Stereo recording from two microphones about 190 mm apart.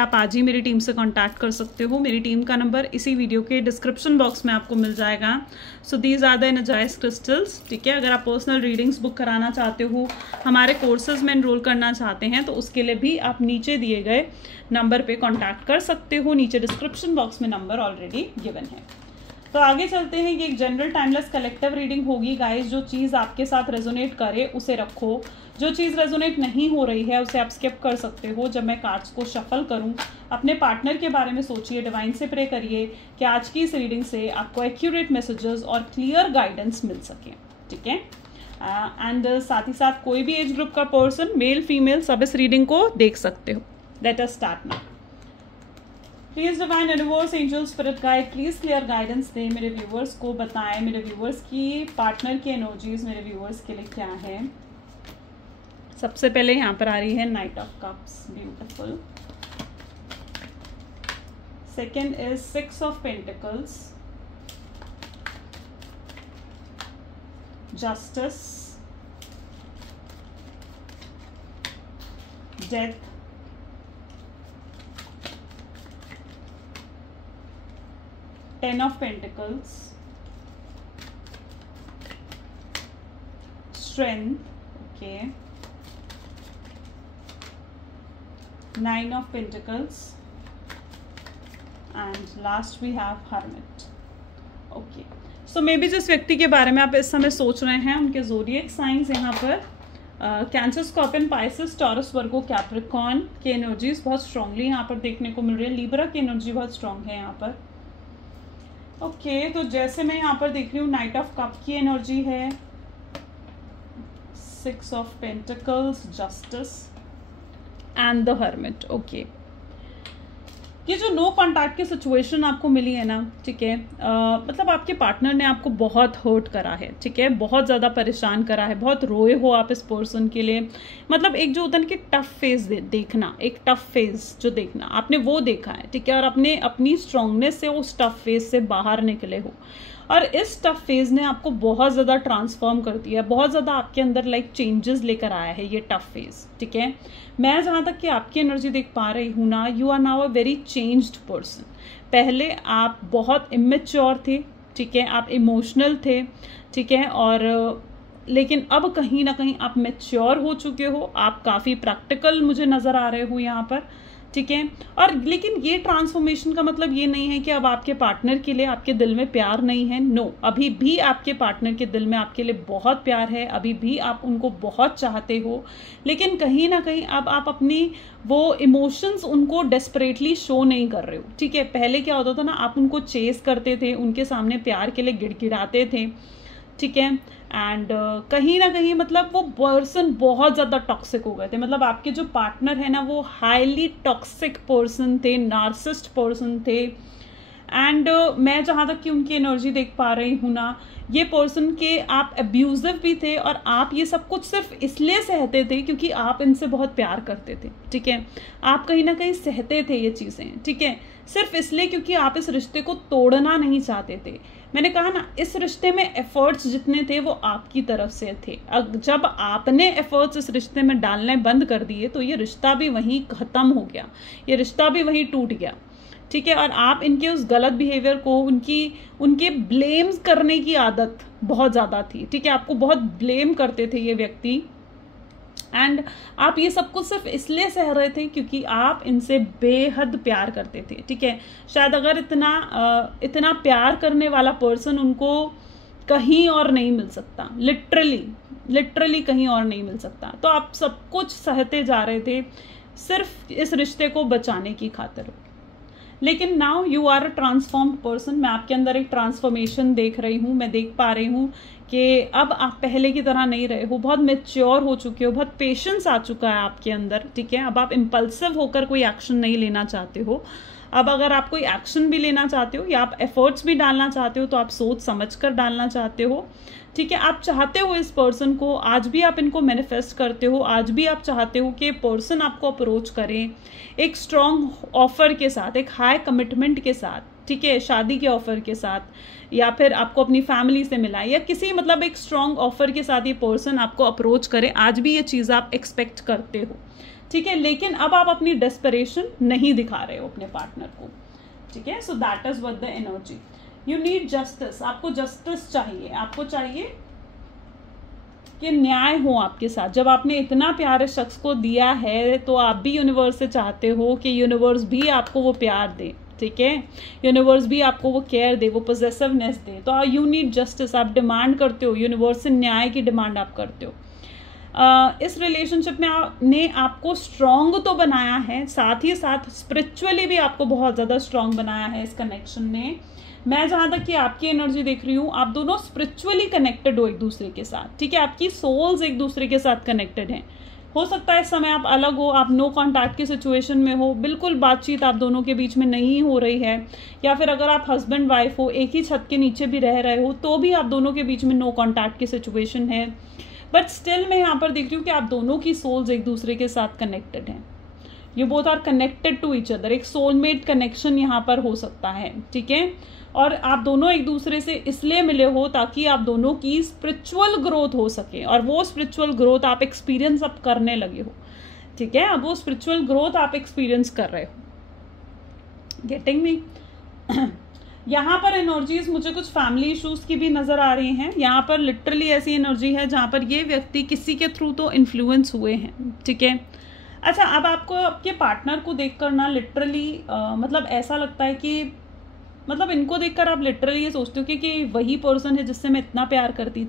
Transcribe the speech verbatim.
आप आज ही मेरी टीम से कांटेक्ट कर सकते हो। मेरी टीम का नंबर इसी वीडियो के डिस्क्रिप्शन बॉक्स में आपको मिल जाएगा। So these are the energise crystals, ठीक है। अगर आप पर्सनल रीडिंग्स बुक कराना चाहते हो, हमारे कोर्सेज में एनरोल करना चाहते हैं, तो उसके लिए भी आप नीचे दिए गए नंबर पे कांटेक्ट कर सकते हो। नीचे डिस्क्रिप्शन बॉक्स में नंबर ऑलरेडी गिवन है। तो आगे चलते हैं। ये एक जनरल टाइमलेस कलेक्टिव रीडिंग होगी गाइस। जो चीज़ आपके साथ रेजोनेट करे उसे रखो, जो चीज़ रेजोनेट नहीं हो रही है उसे आप स्किप कर सकते हो। जब मैं कार्ड्स को शफल करूं, अपने पार्टनर के बारे में सोचिए, डिवाइन से प्रे करिए कि आज की इस रीडिंग से आपको एक्यूरेट मैसेजेस और क्लियर गाइडेंस मिल सके, ठीक है। एंड uh, साथ ही साथ कोई भी एज ग्रुप का पर्सन, मेल फीमेल, सब इस रीडिंग को देख सकते हो। Let us start now. Please divine universe, angel, spirit guide, please clear guidance दें मेरे व्यूअर्स को। बताएं मेरे व्यूअर्स की पार्टनर की एनर्जीज मेरे व्यूअर्स के लिए क्या है। सबसे पहले यहाँ पर आ रही है night of cups, beautiful. Second is six of pentacles, justice, death, ten of pentacles, strength, okay, nine of pentacles, and last we have hermit, okay. So may be जिस व्यक्ति के बारे में आप इस समय सोच रहे हैं, उनके ज़ोडिएक साइंस यहाँ पर कैंसर, स्कॉर्पियन, पाइसेस, टॉरस, वर्गो, कैप्रिकॉर्न के एनर्जीज बहुत स्ट्रांगली यहाँ पर देखने को मिल रही है। लिब्रा की एनर्जी बहुत स्ट्रांग है यहाँ पर, ओके okay, तो जैसे मैं यहाँ पर देख रही हूँ, नाइट ऑफ कप की एनर्जी है, six of pentacles, justice and the hermit, okay. ये जो नो कॉन्टैक्ट की सिचुएशन आपको मिली है ना, ठीक है, मतलब आपके पार्टनर ने आपको बहुत हर्ट करा है, ठीक है, बहुत ज़्यादा परेशान करा है, बहुत रोए हो आप इस पर्सन के लिए। मतलब एक जो उधर की टफ फेज दे, देखना, एक टफ फेज जो देखना आपने वो देखा है, ठीक है, और अपने अपनी स्ट्रांगनेस से उस टफ फेज से बाहर निकले हो। और इस टफ फेज ने आपको बहुत ज़्यादा ट्रांसफॉर्म कर दिया है, बहुत ज़्यादा आपके अंदर लाइक चेंजेस लेकर आया है ये टफ फेज, ठीक है। मैं जहाँ तक कि आपकी एनर्जी देख पा रही हूँ ना, you are now a very changed person. पहले आप बहुत इमेच्योर थे, ठीक है, आप इमोशनल थे, ठीक है, और लेकिन अब कहीं ना कहीं आप मैच्योर हो चुके हो। आप काफ़ी प्रैक्टिकल मुझे नज़र आ रहे हो यहाँ पर, ठीक है। और लेकिन ये ट्रांसफॉर्मेशन का मतलब ये नहीं है कि अब आपके पार्टनर के लिए आपके दिल में प्यार नहीं है। नो, अभी भी आपके पार्टनर के दिल में आपके लिए बहुत प्यार है, अभी भी आप उनको बहुत चाहते हो, लेकिन कहीं ना कहीं अब आप अपनी वो इमोशंस उनको डेस्परेटली शो नहीं कर रहे हो, ठीक है। पहले क्या होता था ना, आप उनको चेस करते थे, उनके सामने प्यार के लिए गिड़गिड़ाते थे, ठीक है, एंड uh, कहीं ना कहीं मतलब वो पर्सन बहुत ज़्यादा टॉक्सिक हो गए थे। मतलब आपके जो पार्टनर है ना, वो हाईली टॉक्सिक पर्सन थे, नार्सिस्ट पर्सन थे। एंड uh, मैं जहाँ तक कि उनकी एनर्जी देख पा रही हूँ ना, ये पर्सन के आप अब्यूजिव भी थे, और आप ये सब कुछ सिर्फ इसलिए सहते थे क्योंकि आप इनसे बहुत प्यार करते थे। ठीक है। आप कहीं ना कहीं सहते थे ये चीज़ें, ठीक है, सिर्फ इसलिए क्योंकि आप इस रिश्ते को तोड़ना नहीं चाहते थे। मैंने कहा ना, इस रिश्ते में एफर्ट्स जितने थे वो आपकी तरफ से थे। जब आपने एफर्ट्स इस रिश्ते में डालने बंद कर दिए तो ये रिश्ता भी वहीं ख़त्म हो गया, ये रिश्ता भी वहीं टूट गया, ठीक है। और आप इनके उस गलत बिहेवियर को, उनकी उनके ब्लेम्स करने की आदत बहुत ज़्यादा थी, ठीक है। आपको बहुत ब्लेम करते थे ये व्यक्ति, एंड आप ये सब कुछ सिर्फ इसलिए सह रहे थे क्योंकि आप इनसे बेहद प्यार करते थे, ठीक है। शायद अगर इतना इतना प्यार करने वाला पर्सन उनको कहीं और नहीं मिल सकता, लिटरली लिटरली कहीं और नहीं मिल सकता। तो आप सब कुछ सहते जा रहे थे सिर्फ इस रिश्ते को बचाने की खातिर। लेकिन now you are a transformed person. मैं आपके अंदर एक ट्रांसफॉर्मेशन देख रही हूँ, मैं देख पा रही हूँ कि अब आप पहले की तरह नहीं रहे हो, बहुत मैच्योर हो चुके हो, बहुत पेशेंस आ चुका है आपके अंदर, ठीक है। अब आप इम्पल्सिव होकर कोई एक्शन नहीं लेना चाहते हो। अब अगर आप कोई एक्शन भी लेना चाहते हो या आप एफर्ट्स भी डालना चाहते हो तो आप सोच समझ कर डालना चाहते हो, ठीक है। आप चाहते हो इस पर्सन को, आज भी आप इनको मैनिफेस्ट करते हो, आज भी आप चाहते हो कि पर्सन आपको अप्रोच करें एक स्ट्रॉन्ग ऑफर के साथ, एक हाई कमिटमेंट के साथ, ठीक है, शादी के ऑफर के साथ, या फिर आपको अपनी फैमिली से मिलाए, या किसी मतलब एक स्ट्रॉन्ग ऑफर के साथ ये पर्सन आपको अप्रोच करे। आज भी ये चीज़ आप एक्सपेक्ट करते हो, ठीक है। लेकिन अब आप अपनी डेस्परेशन नहीं दिखा रहे हो अपने पार्टनर को, ठीक है। So that is what the energy. You need justice, आपको जस्टिस चाहिए, आपको चाहिए कि न्याय हो आपके साथ। जब आपने इतना प्यार इस शख्स को दिया है तो आप भी यूनिवर्स से चाहते हो कि यूनिवर्स भी आपको वो प्यार दे, ठीक है, यूनिवर्स भी आपको वो केयर दे, वो पोजेसिवनेस दे। तो यू नीड जस्टिस, आप डिमांड करते हो, यूनिवर्स से न्याय की डिमांड आप करते हो। Uh, इस रिलेशनशिप में आपने आपको स्ट्रॉन्ग तो बनाया है, साथ ही साथ स्पिरिचुअली भी आपको बहुत ज़्यादा स्ट्रॉन्ग बनाया है इस कनेक्शन ने। मैं जहाँ तक कि आपकी एनर्जी देख रही हूँ, आप दोनों स्पिरिचुअली कनेक्टेड हो एक दूसरे के साथ, ठीक है। आपकी सोल्स एक दूसरे के साथ कनेक्टेड हैं। हो सकता है इस समय आप अलग हो, आप नो कॉन्टैक्ट की सिचुएशन में हो, बिल्कुल बातचीत आप दोनों के बीच में नहीं हो रही है, या फिर अगर आप हस्बैंड वाइफ हो, एक ही छत के नीचे भी रह रहे हो तो भी आप दोनों के बीच में नो कॉन्टैक्ट की सिचुएशन है। बट स्टिल मैं यहाँ पर देख रही हूँ कि आप दोनों की सोल्स एक दूसरे के साथ कनेक्टेड हैं। You both are connected to each other, एक सोलमेट कनेक्शन यहाँ पर हो सकता है, ठीक है। और आप दोनों एक दूसरे से इसलिए मिले हो ताकि आप दोनों की स्पिरिचुअल ग्रोथ हो सके, और वो स्पिरिचुअल ग्रोथ आप एक्सपीरियंस अब करने लगे हो, ठीक है। अब वो स्पिरिचुअल ग्रोथ आप एक्सपीरियंस कर रहे हो। Getting me? यहाँ पर एनर्जीज मुझे कुछ फैमिली इश्यूज की भी नजर आ रही हैं। यहाँ पर लिटरली ऐसी एनर्जी है जहाँ पर ये व्यक्ति किसी के थ्रू तो इन्फ्लुएंस हुए हैं, ठीक है। अच्छा, अब आपको आपके पार्टनर को देखकर ना लिटरली मतलब ऐसा लगता है कि मतलब इनको देखकर आप लिटरली ये सोचते हो कि, कि वही पर्सन है जिससे मैं इतना प्यार करती थी।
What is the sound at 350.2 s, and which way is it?
Speech, 30° left (ahead or behind).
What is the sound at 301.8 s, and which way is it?
A woman's voice, 30° left (ahead or behind).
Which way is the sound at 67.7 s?
30° left (ahead or behind).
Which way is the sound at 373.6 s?
35° left (ahead or behind).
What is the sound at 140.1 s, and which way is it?
A woman's voice, 35° left (ahead or behind).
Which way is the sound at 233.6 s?
35° left (ahead or behind).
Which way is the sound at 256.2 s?
30° left (ahead or behind).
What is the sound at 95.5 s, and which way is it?
A woman's voice, 40° left (ahead or behind).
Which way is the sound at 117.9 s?
40° left (ahead or behind).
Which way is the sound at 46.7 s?
30° left (ahead or behind).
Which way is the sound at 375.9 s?
40° left (ahead or behind).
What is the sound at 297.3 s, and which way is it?
A woman's voice, 35° left (ahead or behind).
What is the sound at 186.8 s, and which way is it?
A woman's voice, 35° left (ahead or behind).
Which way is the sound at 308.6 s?
30° left (ahead or behind).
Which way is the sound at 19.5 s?
35° left (ahead or behind).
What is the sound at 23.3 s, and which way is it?
A woman's voice, 30° left (ahead or behind).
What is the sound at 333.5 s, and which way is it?
A woman's voice, 25° left (ahead or behind).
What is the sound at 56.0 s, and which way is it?
A woman's voice, 50° left (ahead or behind).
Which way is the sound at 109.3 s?
35° left (ahead or behind).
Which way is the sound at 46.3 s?
30° left (ahead or behind).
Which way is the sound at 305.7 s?
30° left (ahead or behind).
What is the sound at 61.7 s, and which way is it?
A woman's voice, 35° left (ahead or behind).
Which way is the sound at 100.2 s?
55° left (ahead or behind).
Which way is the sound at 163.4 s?
30° left (ahead or behind).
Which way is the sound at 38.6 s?
35° left (ahead or behind).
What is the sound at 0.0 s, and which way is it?
A woman's voice, 55° left (ahead or behind).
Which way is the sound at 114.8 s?
30° left (ahead or behind).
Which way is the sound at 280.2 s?
35° left (ahead or behind).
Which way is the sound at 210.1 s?
35° left (ahead or behind).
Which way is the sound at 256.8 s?
30° left (ahead or behind).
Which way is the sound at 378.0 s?
25° left (ahead or behind).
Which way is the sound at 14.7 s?
50° left (ahead or behind).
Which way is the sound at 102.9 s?
40° left (ahead or behind).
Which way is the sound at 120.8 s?
25° left (ahead or behind).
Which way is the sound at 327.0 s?
30° left (ahead or behind).